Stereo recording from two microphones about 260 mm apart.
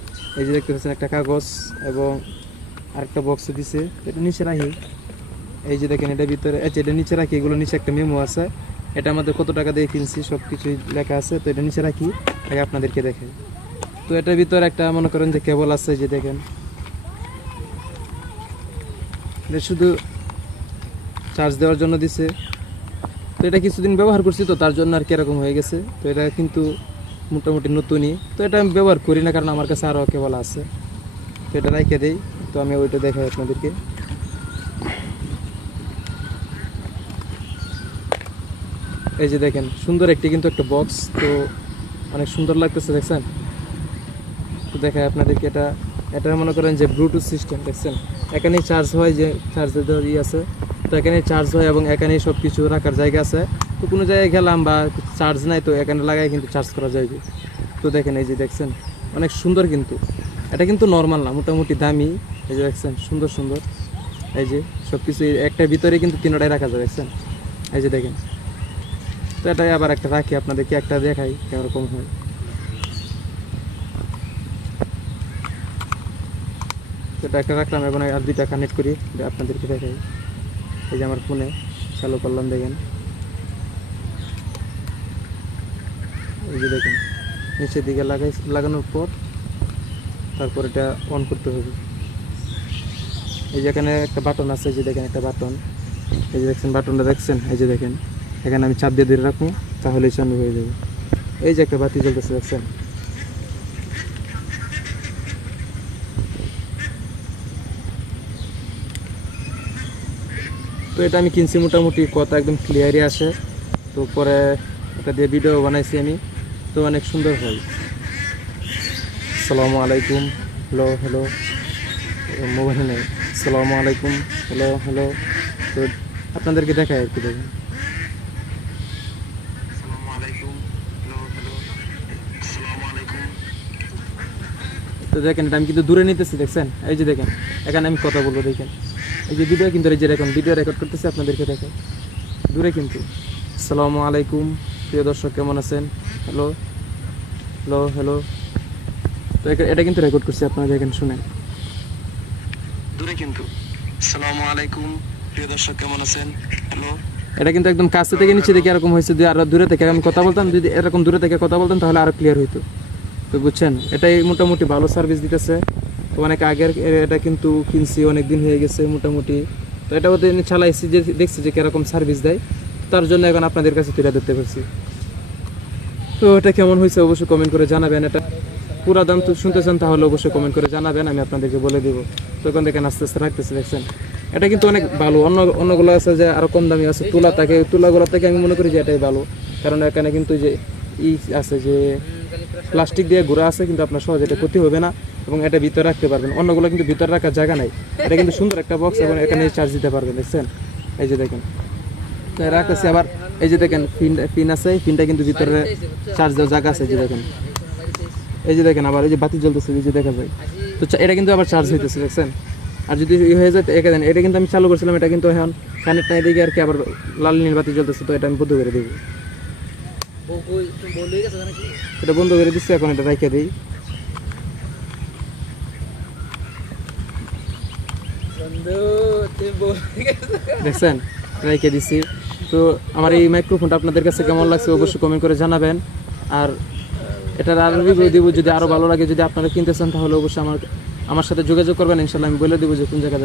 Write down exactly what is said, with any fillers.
এই যে দেখতে পাচ্ছেন একটা কাগজ এবং আরেকটা বক্স দিছে, এটা নিচে রাখি। এই যে দেখেন এটা ভিতরে, আচ্ছা এটা নিচে রাখি, এগুলো নিচে একটা মেমো আছে, এটা আমাদের কত টাকা দিয়ে কিনছি সব কিছুই লেখা আছে। তো এটা নিচে রাখি, আগে আপনাদেরকে দেখেন। তো এটার ভিতরে একটা মনে করেন যে কেবল আছে, যে দেখেন এটা শুধু চার্জ দেওয়ার জন্য দিছে। তো এটা কিছুদিন ব্যবহার করছি তো তার জন্য আর কি এরকম হয়ে গেছে। তো এটা কিন্তু মোটামুটি নতুনই, তো এটা আমি ব্যবহার করি না কারণ আমার কাছে আরও কেবল আছে। তো এটা রেখে দেই। তো আমি ওইটা দেখাই আপনাদেরকে। এই যে দেখেন সুন্দর একটি কিন্তু একটা বক্স, তো অনেক সুন্দর লাগতেছে দেখছেন। তো দেখাই আপনাদেরকে, এটা এটা মনে করেন যে ব্লুটুথ সিস্টেম দেখছেন, এখানেই চার্জ হয়, যে চার্জের দেওয়ার ই আছে, তো এখানেই চার্জ হয় এবং এখানেই সব কিছু রাখার জায়গা আছে। তো কোনো জায়গায় গেলাম বা চার্জ নাই তো এখানে লাগাই কিন্তু চার্জ করা যাবে। তো দেখেন এই যে দেখছেন অনেক সুন্দর, কিন্তু এটা কিন্তু নর্মাল না, মোটামুটি দামি। এই যে দেখছেন সুন্দর সুন্দর, এই যে সব কিছু একটা ভিতরে কিন্তু তিনটাই রাখা যায় দেখছেন। এই যে দেখেন, তো এটাই আবার একটা রাখি, আপনাদেরকে একটা দেখাই কেরকম হয়। এটা একটা রাখলাম এবং আর দুইটা কানেক্ট করি আপনাদেরকে দেখাই। এই যে আমার ফোনে চালু করলাম, দেখেন এই যে দেখেন নিচের দিকে লাগাই, লাগানোর পর তারপর এটা অন করতে হবে। এই যে এখানে একটা বাটন আছে, যে দেখেন একটা বাটন, এই যে দেখছেন বাটনটা দেখছেন। এই যে দেখেন এখানে আমি চাপ দিয়ে ধরে রাখবো, তাহলেই চালু হয়ে যাবে। এই যে একটা বাতি জ্বলতেছে দেখছেন। তো এটা আমি কিনছি, মোটামুটি কথা একদম ক্লিয়ারই আসে। তো পরে এটা দিয়ে ভিডিও বানাইছি আমি, তো অনেক সুন্দর হয়। আসসালামু আলাইকুম, হ্যালো হ্যালো মোবাইল নেই, আসসালামু আলাইকুম, হ্যালো হ্যালো। তো আপনাদেরকে দেখাই আর কি, দেখেন তো দেখেন এটা আমি কিন্তু দূরে নিতেছি দেখছেন। এই যে দেখেন এখানে আমি কথা বলবো, দেখেন এই যে ভিডিও কিন্তু, এই যে এখন ভিডিও রেকর্ড করতেছি আপনাদেরকে দেখাই দূরে কিন্তু। আসসালামু আলাইকুম প্রিয় দর্শক, কেমন আছেন? Hello hello hello. তো এটা কিন্তু রেকর্ড করছি, আপনারা দেখেন শুনেন দূরে কিন্তু। আসসালামু আলাইকুম প্রিয় দর্শক, কেমন আছেন? হ্যালো। এটা কিন্তু একদম কাছে থেকে নিচে দেখে এরকম হয়েছে, যদি আরো দূরে থেকে আমি কথা বলতাম, যদি এরকম দূরে থেকে কথা বলতাম তাহলে আরো ক্লিয়ার হইতো। তো বুঝছেন, এটাই মোটামুটি ভালো সার্ভিস দিতেছে। তো অনেক আগের এটা কিন্তু কিনছি, অনেক দিন হয়ে গেছে মোটামুটি। তো এটা ওদের চালাইছি, যে দেখছি যে কীরকম সার্ভিস দেয়, তার জন্য এখন আপনাদের কাছে তুলে ধরতে পারছি। তো এটা কেমন হয়েছে অবশ্যই কমেন্ট করে জানাবেন। এটা পুরা দাম তো শুনতে চান তাহলে অবশ্যই কমেন্ট করে জানাবেন, আমি আপনাদেরকে বলে দেবো। তখন দেখেন আস্তে আস্তে রাখতেছি দেখছেন। এটা কিন্তু অনেক ভালো, অন্য অন্যগুলো আছে যে আরও কম দামি আছে, তুলা থাকে, তুলাগুলো থেকে আমি মনে করি যে এটাই ভালো, কারণ এখানে কিন্তু যে ই আছে, যে প্লাস্টিক দিয়ে ঘোরা আছে, কিন্তু আপনার সহজে এটা ক্ষতি হবে না এবং এটা ভিতরে রাখতে পারবেন। অন্যগুলো কিন্তু ভিতরে রাখার জায়গা নাই। এটা কিন্তু সুন্দর একটা বক্স এবং এখানে চার্জ দিতে পারবেন দেখছেন। এই যে দেখেন রাখতেছি, আবার এই যে দেখেন পিন পিন আছে, পিনটা কিন্তু ভিতরে চার্জ দেওয়ার জায়গা আছে। যে দেখেন এই যে দেখেন আবার এই যে বাতি জ্বলতেছে, এই যে দেখা যায়। তো এটা কিন্তু আবার চার্জ হইতেছে দেখছেন। আর যদি ই হয়ে যায় একে দেন, এটা কিন্তু আমি চালু করছিলাম, এটা কিন্তু এখন কানেক্ট নাই দিকে আর কি, আবার লাল নীল বাতি জ্বলতেছে। তো এটা আমি বন্ধ করে দেবো, এটা বন্ধ করে দিচ্ছি, এখন এটা রেখে দিই। দেখছেন রেখে দিচ্ছি। তো আমার এই মাইক্রোফোনটা আপনাদের কাছে কেমন লাগছে অবশ্যই কমেন্ট করে জানাবেন। আর এটার আরও রিভিউ দিব, যদি আরও ভালো লাগে, যদি আপনারা কিনতে চান তাহলে অবশ্যই আমার আমার সাথে যোগাযোগ করবেন, ইনশাল্লাহ আমি বলে দেবো যে কোন জায়গায়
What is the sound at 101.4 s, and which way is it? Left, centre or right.
Speech, left.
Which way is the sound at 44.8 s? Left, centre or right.
Left.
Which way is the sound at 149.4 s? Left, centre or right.
Centre.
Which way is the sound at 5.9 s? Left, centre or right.
Left.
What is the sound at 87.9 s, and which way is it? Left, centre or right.
Speech, left.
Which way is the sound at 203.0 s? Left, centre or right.
Left.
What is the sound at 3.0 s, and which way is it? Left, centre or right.
Speech, left.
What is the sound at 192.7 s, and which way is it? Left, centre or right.
Speech, left.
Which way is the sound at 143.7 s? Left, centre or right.
Centre.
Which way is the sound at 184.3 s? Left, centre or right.
Left.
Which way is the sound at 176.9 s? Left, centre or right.
Left.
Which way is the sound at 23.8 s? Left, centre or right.
Left.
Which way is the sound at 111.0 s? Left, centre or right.
Left.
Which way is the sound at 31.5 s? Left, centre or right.
Left.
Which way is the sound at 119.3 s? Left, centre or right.
Left.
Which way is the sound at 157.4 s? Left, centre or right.
Left.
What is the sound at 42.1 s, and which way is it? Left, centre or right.
Speech, left.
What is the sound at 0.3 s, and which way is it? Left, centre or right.
Speech, left.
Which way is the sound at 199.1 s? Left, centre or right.
Left.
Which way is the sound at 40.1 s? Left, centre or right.
Left.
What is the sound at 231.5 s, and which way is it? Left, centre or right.
Speech, left.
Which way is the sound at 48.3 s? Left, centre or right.
Left.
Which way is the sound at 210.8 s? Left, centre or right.
Left.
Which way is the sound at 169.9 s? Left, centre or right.
Left.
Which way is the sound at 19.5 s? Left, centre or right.
Left.